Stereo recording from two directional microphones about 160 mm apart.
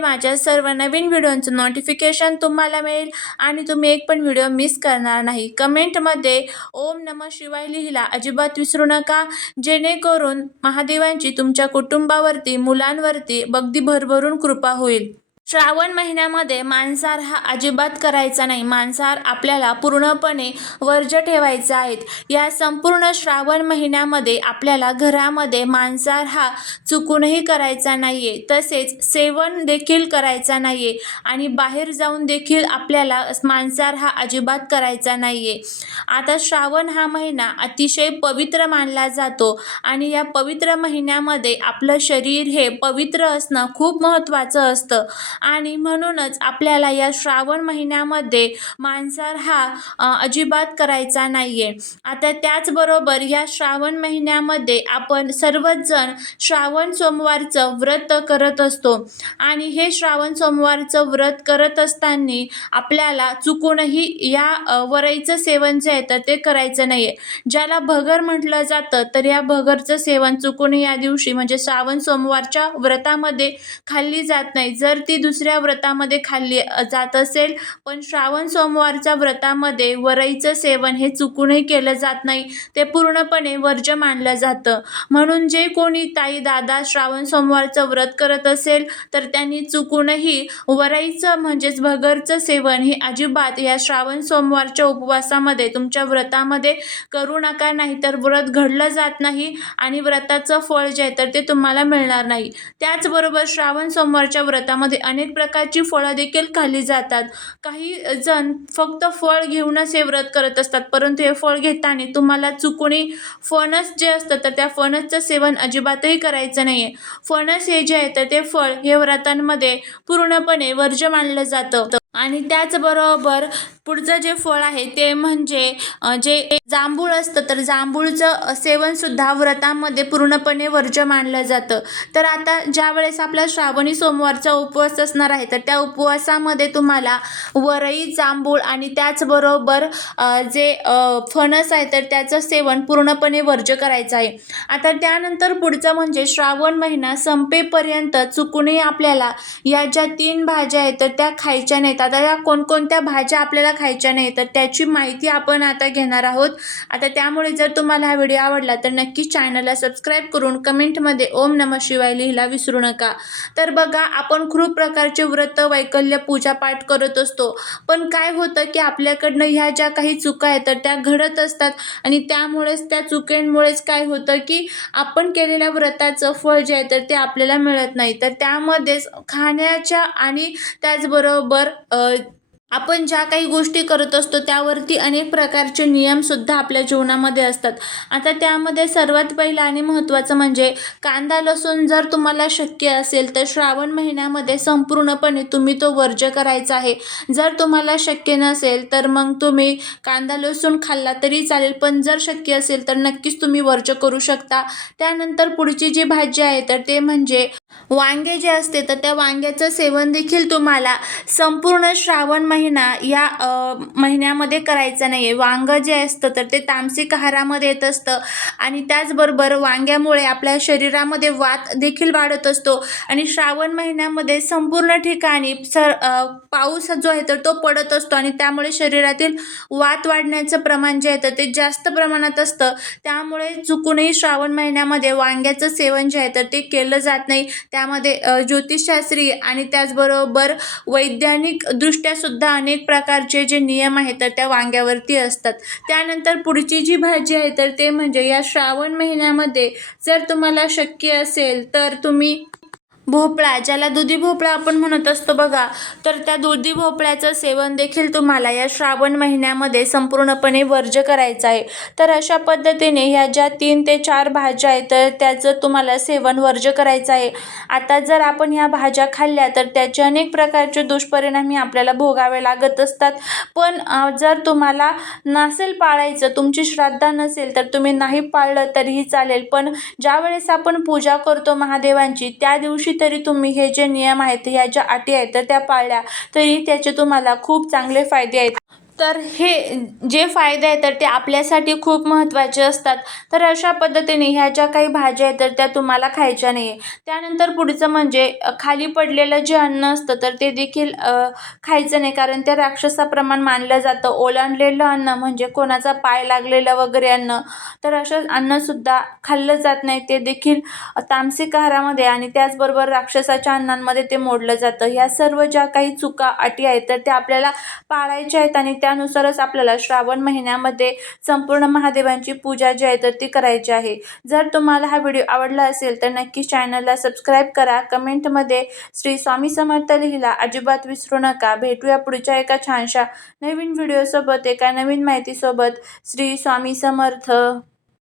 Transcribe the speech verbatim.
माझ्या सर्व नवीन व्हिडिओंचं नोटिफिकेशन तुम्हाला मिळेल आणि तुम्ही एक पण व्हिडिओ मिस करणार नाही। कमेंटमध्ये ओम नमः शिवाय लिहिला अजिबात विसरू नका, जेणेकरून महादेवांची तुमच्या कुटुंबावरती, मुलांवरती अगदी भरभरून कृपा होईल। श्रावण महिन्यामध्ये मांसाहार हा अजिबात करायचा नाही। मांसाहार आपल्याला पूर्णपणे वर्ज्य ठेवायचा आहे। या संपूर्ण श्रावण महिन्यामध्ये आपल्याला घरामध्ये मांसाहार हा चुकूनही करायचा नाहीये, तसेच सेवन देखील करायचा नाहीये आणि बाहेर जाऊन देखील आपल्याला मांसाहार हा अजिबात करायचा नाहीये। आता श्रावण हा महिना अतिशय पवित्र मानला जातो आणि या पवित्र महिन्यामध्ये आपलं शरीर हे पवित्र असणं खूप महत्त्वाचं असतं आणि म्हणूनच आपल्याला या श्रावण महिन्यामध्ये मांसाहार हा अजिबात करायचा नाहीये। आता त्याचबरोबर या श्रावण महिन्यामध्ये आपण सर्वच जण श्रावण सोमवारचं व्रत करत असतो आणि हे श्रावण सोमवारचं व्रत करत असताना आपल्याला चुकूनही या वरईचं सेवन जे आहे तर ते करायचं नाहीये। ज्याला भगर म्हटलं जातं तर या भगरचं सेवन चुकूनही या दिवशी म्हणजे श्रावण सोमवारच्या व्रतामध्ये खाल्ली जात नाही। जर ती दुसऱ्या व्रतामध्ये खाल्ली जात असेल, पण श्रावण सोमवारच्या व्रतामध्ये वरईचं सेवन हे चुकूनही केलं जात नाही, ते पूर्णपणे वर्ज्य मानलं जातं। म्हणून जे कोणी ताई दादा श्रावण सोमवारचं व्रत करत असेल तर त्यांनी चुकूनही वरईचं म्हणजेच भगरचं सेवन हे अजिबात या श्रावण सोमवारच्या उपवासामध्ये तुमच्या व्रतामध्ये करू नका, नाहीतर व्रत घडलं जात नाही आणि व्रताचं फळ जे आहे तर ते तुम्हाला मिळणार नाही। त्याचबरोबर श्रावण सोमवारच्या व्रतामध्ये अनेक प्रकारची फळं देखील खाल्ली जातात। काही जण फक्त फळ घेऊनच हे व्रत करत असतात, परंतु हे फळ घेताना तुम्हाला चुकूनही फणस जे असतं तर त्या फणसचं सेवन अजिबातही करायचं नाहीये। फणस हे जे आहे तर ते फळ हे व्रतांमध्ये पूर्णपणे वर्ज्य मानलं जातं। आणि त्याचबरोबर पुढचं जे फळ आहे ते म्हणजे जे जांभूळ असतं तर जांभूळचं सेवन सुद्धा व्रतामध्ये पूर्णपणे वर्ज्य मानलं जातं। तर आता ज्या वेळेस आपला श्रावणी सोमवारचा उपवास असणार आहे तर त्या उपवासामध्ये तुम्हाला वरई, जांभूळ आणि त्याचबरोबर जे फणस आहे तर त्याचं सेवन पूर्णपणे वर्ज्य करायचं आहे। आता त्यानंतर पुढचं म्हणजे श्रावण महिना संपेपर्यंत चुकूनही आपल्याला या ज्या तीन भाज्या आहेत तर त्या खायच्या नाहीत। आता या कोणकोणत्या भाज्या आपल्याला खायच्या नाही तर त्याची माहिती आपण आता घेणार आहोत। आता त्यामुळे जर तुम्हाला हा व्हिडिओ आवडला तर नक्की चॅनलला सबस्क्राईब करून कमेंटमध्ये ओम नमः शिवाय लिहिला विसरू नका। तर बघा, आपण खूप प्रकारचे व्रत, वैकल्य, पूजापाठ करत असतो, पण काय होतं की आपल्याकडनं ह्या ज्या काही चुका आहेत तर त्या घडत असतात आणि त्यामुळेच त्या चुकांमुळेच काय होतं की आपण केलेल्या व्रताचं फळ जे आहे तर ते आपल्याला मिळत नाही। तर त्यामध्येच खाण्याच्या आणि त्याचबरोबर आपण ज्या काही गोष्टी करत असतो त्यावरती अनेक प्रकारचे नियमसुद्धा आपल्या जीवनामध्ये असतात। आता त्यामध्ये सर्वात पहिलं आणि महत्त्वाचं म्हणजे कांदा लसूण जर तुम्हाला शक्य असेल तर श्रावण महिन्यामध्ये संपूर्णपणे तुम्ही तो वर्ज्य करायचा आहे. जर तुम्हाला शक्य नसेल तर मग तुम्ही कांदा लसूण खाल्ला तरी चालेल, पण जर शक्य असेल तर नक्कीच तुम्ही वर्ज्य करू शकता. त्यानंतर पुढची जी भाजी आहे तर ते म्हणजे वांगे जे असते तर त्या वांग्याचं सेवन देखील तुम्हाला संपूर्ण श्रावण महिना या महिन्यामध्ये करायचं नाही आहे. वांगं जे असतं तर ते तामसिक आहारामध्ये येत असतं आणि त्याचबरोबर वांग्यामुळे आपल्या शरीरामध्ये वात देखील वाढत असतो आणि श्रावण महिन्यामध्ये संपूर्ण ठिकाणी सर पाऊस जो आहे तर तो पडत असतो आणि त्यामुळे शरीरातील वात वाढण्याचं प्रमाण जे आहे तर ते जास्त प्रमाणात असतं. त्यामुळे चुकूनही श्रावण महिन्यामध्ये वांग्याचं सेवन जे आहे तर ते केलं जात नाही. त्यामध्ये ज्योतिषशास्त्री आणि त्याचबरोबर वैज्ञानिक दृष्ट्यासुद्धा अनेक प्रकारचे जे नियम आहेत तर त्या वांग्यावरती असतात. त्यानंतर पुढची जी भाजी आहे तर ते म्हणजे या श्रावण महिन्यामध्ये जर तुम्हाला शक्य असेल तर तुम्ही भोपळा, ज्याला दुधी भोपळा आपण म्हणत असतो बघा, तर त्या दुधी भोपळ्याचं सेवन देखील तुम्हाला या श्रावण महिन्यामध्ये संपूर्णपणे वर्ज्य करायचं आहे. तर अशा पद्धतीने ह्या ज्या तीन ते चार भाज्या आहेत तर त्याचं तुम्हाला सेवन वर्ज्य करायचं आहे. आता जर आपण ह्या भाज्या खाल्ल्या तर त्याचे अनेक प्रकारचे दुष्परिणामी आपल्याला भोगावे लागत असतात. पण जर तुम्हाला नसेल पाळायचं, तुमची श्रद्धा नसेल तर तुम्ही नाही पाळलं तरीही चालेल. पण ज्यावेळेस आपण पूजा करतो महादेवांची त्या दिवशी तरी तुम्ही हे जे नियम आहेत, ह्या ज्या अटी आहेत तर त्या पाळल्या तरी त्याचे तुम्हाला खूप चांगले फायदे आहेत. तर हे जे फायदे आहेत तर ते आपल्यासाठी खूप महत्त्वाचे असतात. तर अशा पद्धतीने ह्या ज्या काही भाज्या आहेत तर त्या तुम्हाला खायच्या नाही आहे. त्यानंतर पुढचं म्हणजे खाली पडलेलं जे अन्न असतं तर ते देखील खायचं नाही, कारण त्या राक्षसाप्रमाण मानलं जातं. ओलांडलेलं अन्न म्हणजे कोणाचा पाय लागलेलं वगैरे अन्न, तर असं अन्नसुद्धा खाल्लं जात नाही. ते देखील तामसिक आहारामध्ये आणि त्याचबरोबर राक्षसाच्या अन्नांमध्ये ते मोडलं जातं. ह्या सर्व ज्या काही चुका अटी आहेत तर त्या आपल्याला पाळायच्या आहेत आणि त्यानुसारच आपल्याला श्रावण महिन्यामध्ये संपूर्ण महादेवांची पूजा जी आहे तर ती करायची आहे. जर तुम्हाला हा व्हिडिओ आवडला असेल तर नक्की चॅनलला सबस्क्राईब करा. कमेंटमध्ये श्री स्वामी समर्थ लिहिला अजिबात विसरू नका. भेटूया पुढच्या एका छानशा नवीन व्हिडिओसोबत, एका नवीन माहितीसोबत. श्री स्वामी समर्थ.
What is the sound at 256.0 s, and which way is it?
A woman's voice, 45° left (ahead or behind).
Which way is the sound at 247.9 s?
15° left (ahead or behind).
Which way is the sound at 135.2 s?
20° left (ahead or behind).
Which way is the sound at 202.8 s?
25° left (ahead or behind).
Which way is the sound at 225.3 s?
10° left (ahead or behind).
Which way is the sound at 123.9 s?
55° left (ahead or behind).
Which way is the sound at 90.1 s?
25° left (ahead or behind).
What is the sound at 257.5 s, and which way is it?
Speech, 30° left (ahead or behind).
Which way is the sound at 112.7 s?
25° left (ahead or behind).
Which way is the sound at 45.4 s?
30° left (ahead or behind).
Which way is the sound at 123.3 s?
40° left (ahead or behind).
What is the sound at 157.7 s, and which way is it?
Speech, 20° left (ahead or behind).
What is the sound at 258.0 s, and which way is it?
A woman's voice, 15° left (ahead or behind).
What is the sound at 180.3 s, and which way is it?
A woman's voice, 20° left (ahead or behind).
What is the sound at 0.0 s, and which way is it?
A woman's voice, 25° left (ahead or behind).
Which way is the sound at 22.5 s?
35° left (ahead or behind).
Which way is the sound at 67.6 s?
30° left (ahead or behind).